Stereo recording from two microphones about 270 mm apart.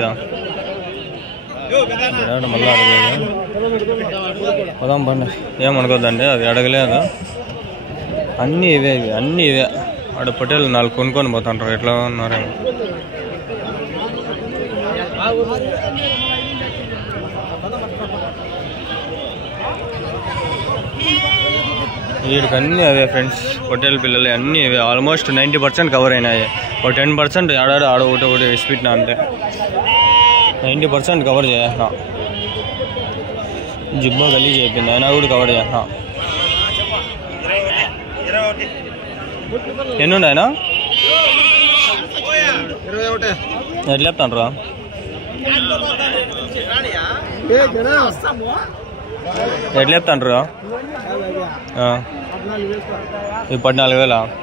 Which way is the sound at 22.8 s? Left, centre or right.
Centre.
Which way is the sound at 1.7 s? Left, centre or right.
Left.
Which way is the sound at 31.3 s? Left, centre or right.
Centre.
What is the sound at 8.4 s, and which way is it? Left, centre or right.
A man's voice, centre.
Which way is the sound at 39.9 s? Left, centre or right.
Centre.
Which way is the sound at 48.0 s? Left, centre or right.
Left.